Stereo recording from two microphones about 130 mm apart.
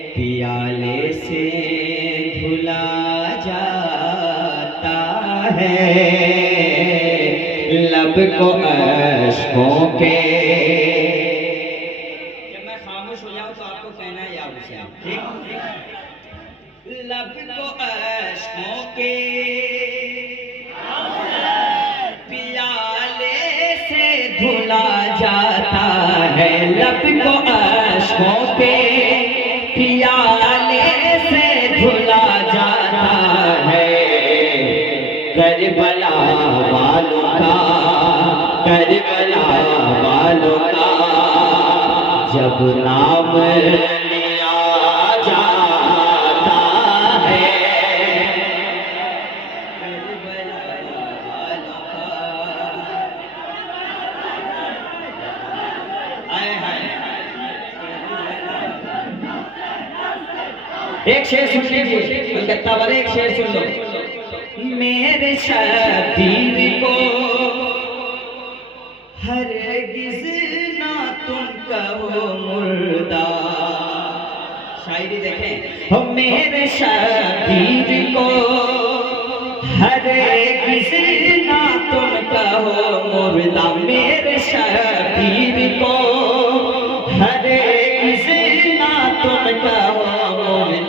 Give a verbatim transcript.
प्याले से घुला जाता है, लब को अश्कों के। जब मैं खामोश हो जाऊं तो आपको कहना है या हुसैन, ठीक। लब को अश्कों के प्याले से धुला जाता है, लब को अश्कों के प्याले से धुला जाता है। करबला वालों का, करबला वालों का जब नाम लिया जाता है, करबला वालों का। आए हाय, एक शेर सुन लीजिए कलकत्ता वाले, एक शेर सुन लो। मेरे शबीर को हरगिज़ ना तुम कहो मुर्दा। शायरी देखें, हो मेरे शबीर को हरगिज़ ना तुम कहो मुर्दा। मेरे शबीर को हरगिज़ ना तुम कहो मुर्दा।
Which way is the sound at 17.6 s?
50° left (ahead or behind).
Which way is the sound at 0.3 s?
50° left (ahead or behind).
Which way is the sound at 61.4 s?
45° left (ahead or behind).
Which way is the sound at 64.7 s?
45° left (ahead or behind).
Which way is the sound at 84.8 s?
50° left (ahead or behind).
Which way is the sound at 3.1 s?
50° left (ahead or behind).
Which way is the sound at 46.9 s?
45° left (ahead or behind).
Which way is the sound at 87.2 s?
50° left (ahead or behind).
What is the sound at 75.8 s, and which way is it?
Music, 50° left (ahead or behind).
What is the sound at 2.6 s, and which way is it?
Mantra, 50° left (ahead or behind).